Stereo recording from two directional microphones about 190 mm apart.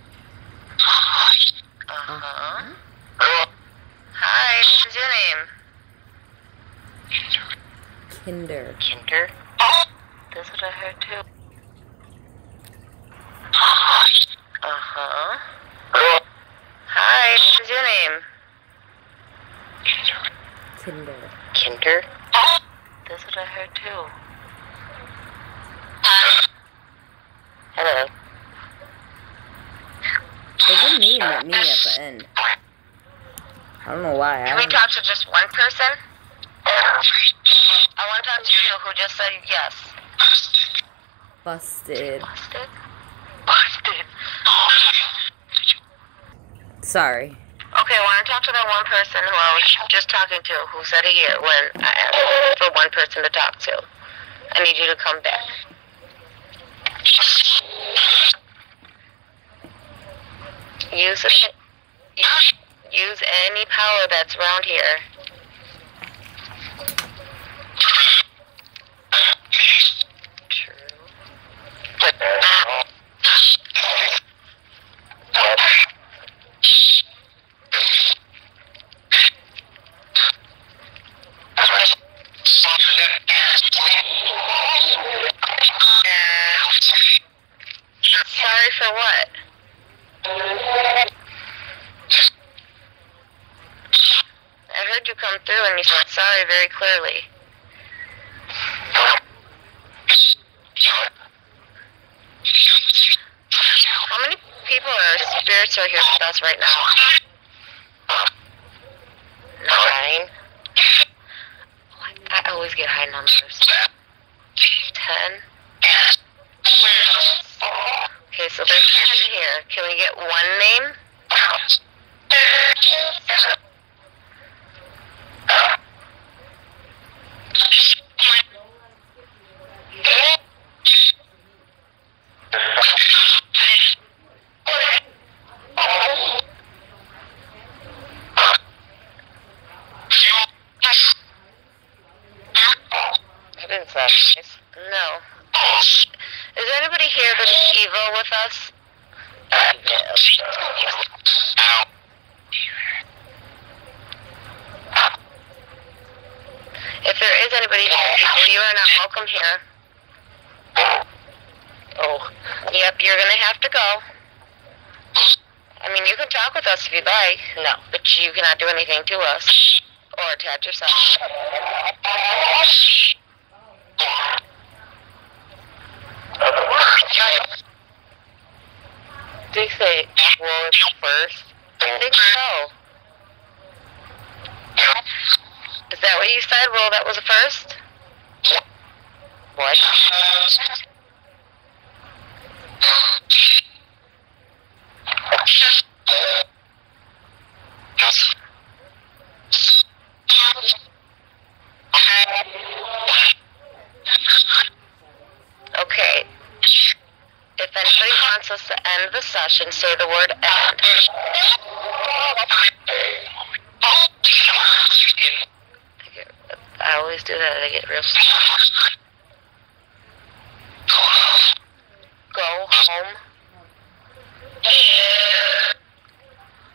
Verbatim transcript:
Uh-huh. Hi, what's your name? Kinder. Kinder? That's what I heard too. Uh-huh. Hi, what's your name? Kinder. Kinder? That's what I heard too. Hello. There's a name at me at the end. I don't know why. Can we talk to just one person? I want to talk to you who just said yes. Busted. Busted? Busted. Sorry. Okay, I want to talk to the one person who I was just talking to who said a year when I asked for one person to talk to. I need you to come back. Use, a, use any power that's around here. Sorry for what? I heard you come through and you said sorry very clearly. How many people or spirits are here with us right now? Nine. I always get high numbers. Ten. Okay, so there's ten here. Can we get one name? No. Is there anybody here that is evil with us? If there is anybody here, you are not welcome here. Oh. Yep, you're gonna have to go. I mean, you can talk with us if you'd like. No. But you cannot do anything to us. Or attach yourself. Did they say Wallace first? I think so. Is that what you said? Well, that was the first? What? Okay. If anybody wants us to end the session, say the word end. I, get, I always do that. I get real sad. Go home.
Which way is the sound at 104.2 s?
45° right (ahead or behind).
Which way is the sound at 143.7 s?
45° right (ahead or behind).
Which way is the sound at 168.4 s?
50° right (ahead or behind).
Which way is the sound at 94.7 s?
45° right (ahead or behind).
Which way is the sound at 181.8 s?
45° right (ahead or behind).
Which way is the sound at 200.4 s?
50° right (ahead or behind).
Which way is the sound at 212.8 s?
45° right (ahead or behind).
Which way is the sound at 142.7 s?
45° right (ahead or behind).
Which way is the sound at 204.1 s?
45° right (ahead or behind).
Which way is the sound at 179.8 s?
45° right (ahead or behind).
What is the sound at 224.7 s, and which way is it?
Synthetic singing, 45° right (ahead or behind).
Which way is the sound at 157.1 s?
45° right (ahead or behind).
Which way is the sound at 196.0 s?
50° right (ahead or behind).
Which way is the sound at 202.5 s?
45° right (ahead or behind).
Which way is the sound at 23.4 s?
5° right (ahead or behind).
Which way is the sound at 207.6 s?
45° right (ahead or behind).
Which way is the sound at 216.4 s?
45° right (ahead or behind).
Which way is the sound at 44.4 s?
55° right (ahead or behind).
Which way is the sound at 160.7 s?
45° right (ahead or behind).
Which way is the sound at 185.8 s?
45° right (ahead or behind).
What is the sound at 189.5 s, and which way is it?
Speech, 45° right (ahead or behind).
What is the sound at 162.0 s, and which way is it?
Speech, 45° right (ahead or behind).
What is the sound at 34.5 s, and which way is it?
Speech, 55° right (ahead or behind).